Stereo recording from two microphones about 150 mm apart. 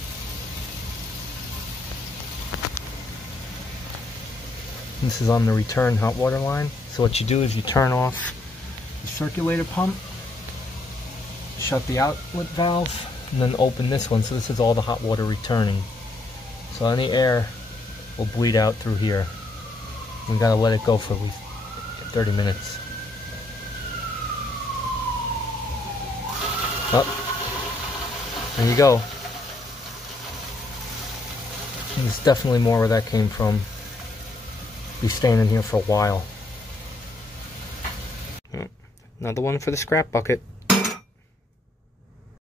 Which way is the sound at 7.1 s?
45° left (ahead or behind).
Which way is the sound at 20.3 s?
25° left (ahead or behind).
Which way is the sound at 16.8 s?
30° left (ahead or behind).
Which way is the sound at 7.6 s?
20° left (ahead or behind).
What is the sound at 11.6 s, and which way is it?
Speech, 20° left (ahead or behind).